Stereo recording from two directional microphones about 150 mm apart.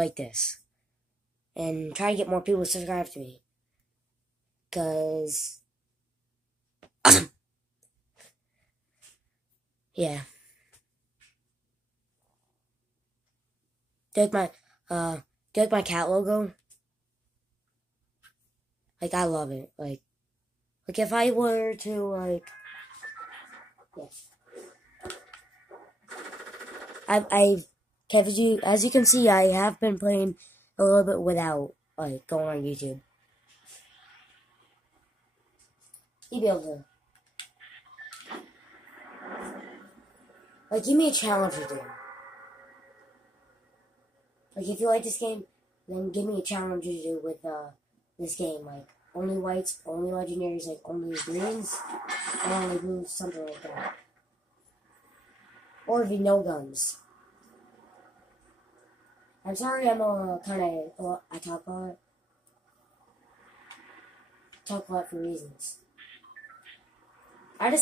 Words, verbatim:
like this. And try to get more people to subscribe to me. Because... yeah. Do like my, uh, do like my cat logo. Like, I love it. Like, like if I were to, like, yes. I, I, as you, as you can see, I have been playing a little bit without, like, going on YouTube. You'd be able to. Like, give me a challenge to do. Like, if you like this game, then give me a challenge to do with, uh, this game. Like, only whites, only legendaries, like, only greens, and only blues, something like that. Or if you no guns. I'm sorry I'm, uh, kinda, uh, I talk a lot. Talk a lot for reasons. I just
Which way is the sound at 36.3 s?
30° left (ahead or behind).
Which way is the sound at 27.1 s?
10° left (ahead or behind).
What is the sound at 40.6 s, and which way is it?
Speech, 25° left (ahead or behind).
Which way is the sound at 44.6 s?
25° left (ahead or behind).